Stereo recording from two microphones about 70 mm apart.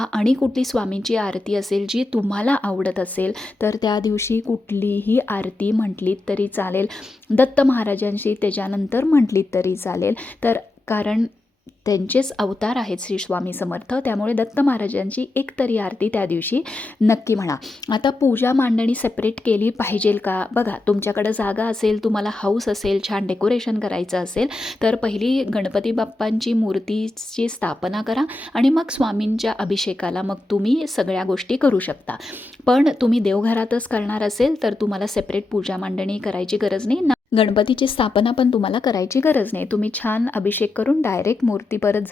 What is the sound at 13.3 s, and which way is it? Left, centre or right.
A woman's voice, left.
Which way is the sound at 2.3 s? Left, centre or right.
Centre.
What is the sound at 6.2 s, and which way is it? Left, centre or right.
A woman's voice, centre.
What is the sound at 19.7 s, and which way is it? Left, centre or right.
A woman's voice, left.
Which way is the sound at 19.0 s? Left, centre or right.
Left.